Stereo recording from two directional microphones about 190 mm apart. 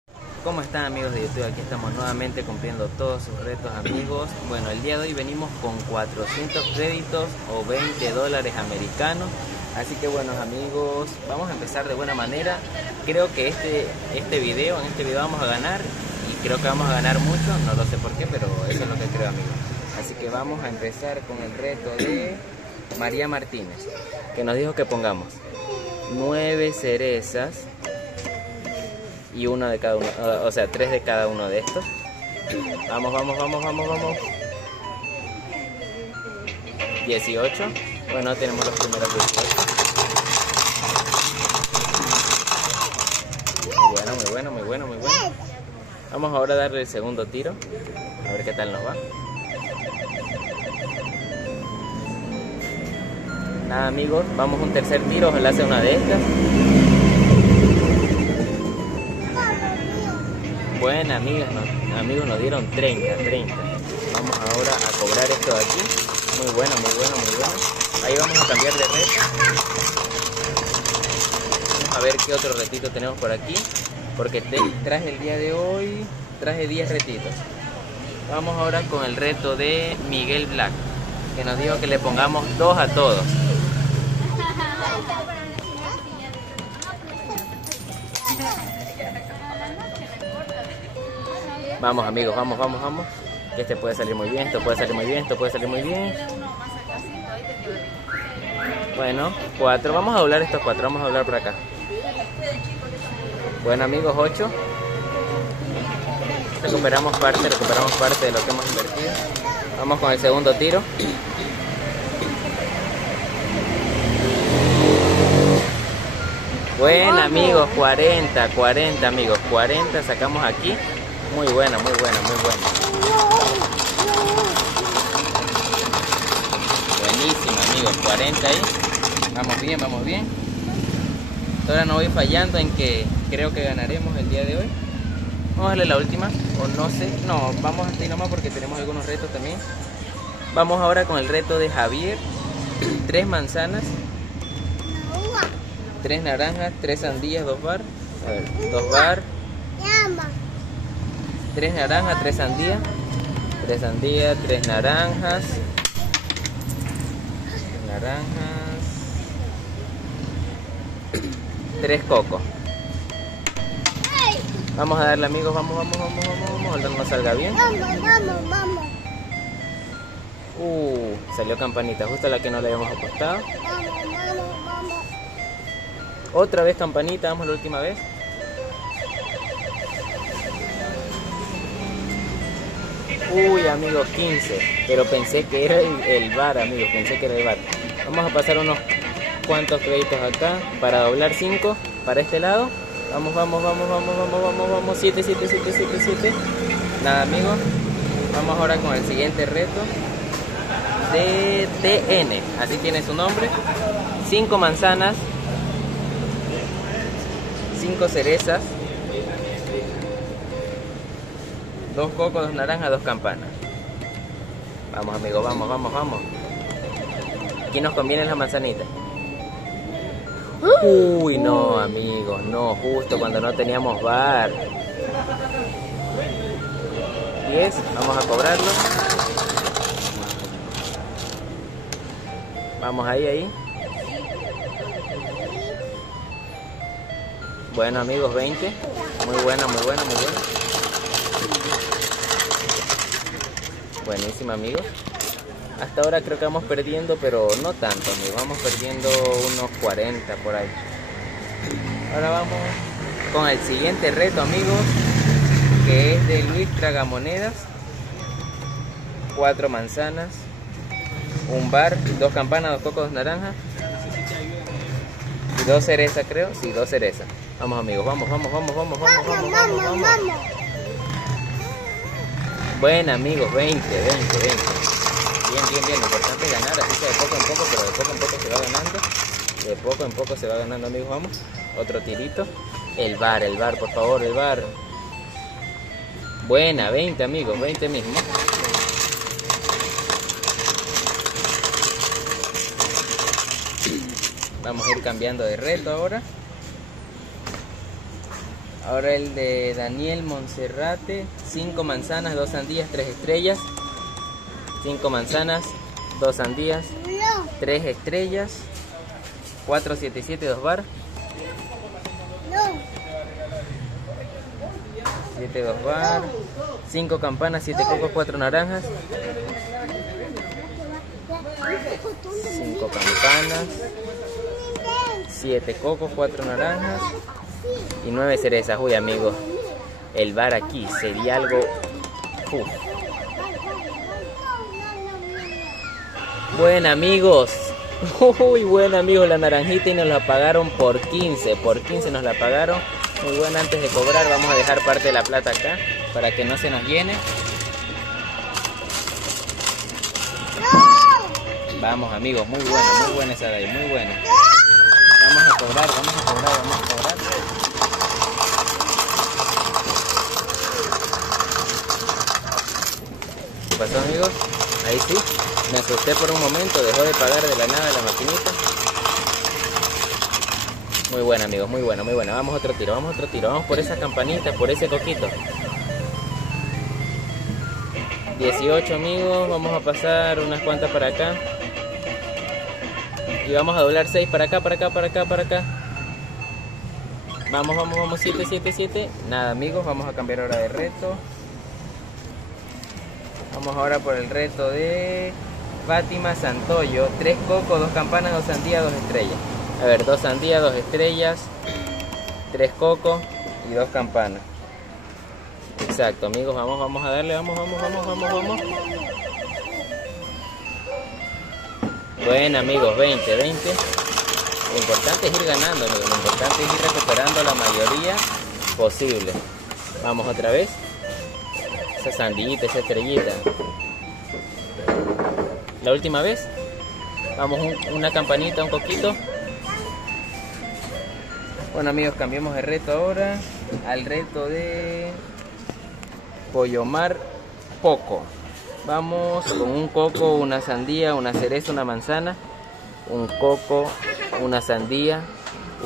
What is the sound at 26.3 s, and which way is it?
Speech, 20° left (ahead or behind).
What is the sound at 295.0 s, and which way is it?
Speech, 30° left (ahead or behind).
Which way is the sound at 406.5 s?
25° left (ahead or behind).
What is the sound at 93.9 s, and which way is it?
Speech, 15° left (ahead or behind).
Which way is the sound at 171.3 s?
15° left (ahead or behind).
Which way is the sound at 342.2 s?
15° left (ahead or behind).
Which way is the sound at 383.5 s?
25° left (ahead or behind).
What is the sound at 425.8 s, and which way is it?
Speech, 30° left (ahead or behind).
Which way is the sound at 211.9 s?
Centre (ahead or behind).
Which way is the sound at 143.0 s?
5° left (ahead or behind).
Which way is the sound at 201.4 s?
10° left (ahead or behind).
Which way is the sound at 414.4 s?
30° right (ahead or behind).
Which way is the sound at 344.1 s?
25° left (ahead or behind).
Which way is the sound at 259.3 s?
10° left (ahead or behind).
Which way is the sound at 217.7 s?
15° left (ahead or behind).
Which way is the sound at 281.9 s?
15° left (ahead or behind).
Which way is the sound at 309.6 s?
5° left (ahead or behind).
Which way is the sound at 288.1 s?
35° right (ahead or behind).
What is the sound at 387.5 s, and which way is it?
Speech, 25° left (ahead or behind).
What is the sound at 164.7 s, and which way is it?
Speech, 10° left (ahead or behind).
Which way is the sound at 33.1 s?
25° left (ahead or behind).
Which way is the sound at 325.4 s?
10° left (ahead or behind).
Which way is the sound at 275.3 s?
10° right (ahead or behind).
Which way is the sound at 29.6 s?
15° left (ahead or behind).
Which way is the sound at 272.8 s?
20° left (ahead or behind).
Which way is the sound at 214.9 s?
15° left (ahead or behind).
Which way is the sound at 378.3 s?
30° left (ahead or behind).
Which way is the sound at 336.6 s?
30° left (ahead or behind).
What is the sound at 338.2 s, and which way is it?
Speech, 25° left (ahead or behind).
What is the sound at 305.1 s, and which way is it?
Speech, 30° left (ahead or behind).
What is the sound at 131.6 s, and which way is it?
Speech, centre (ahead or behind).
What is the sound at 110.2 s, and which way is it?
Speech, 15° left (ahead or behind).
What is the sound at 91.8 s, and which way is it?
Speech, 15° left (ahead or behind).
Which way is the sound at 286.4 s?
25° left (ahead or behind).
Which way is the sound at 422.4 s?
25° left (ahead or behind).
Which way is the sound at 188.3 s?
20° left (ahead or behind).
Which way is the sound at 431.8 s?
15° left (ahead or behind).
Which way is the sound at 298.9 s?
15° left (ahead or behind).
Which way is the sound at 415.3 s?
30° right (ahead or behind).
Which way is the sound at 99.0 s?
10° left (ahead or behind).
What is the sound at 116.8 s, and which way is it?
Speech, 15° left (ahead or behind).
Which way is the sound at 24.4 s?
20° left (ahead or behind).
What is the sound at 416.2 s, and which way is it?
Speech, centre (ahead or behind).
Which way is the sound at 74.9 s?
15° left (ahead or behind).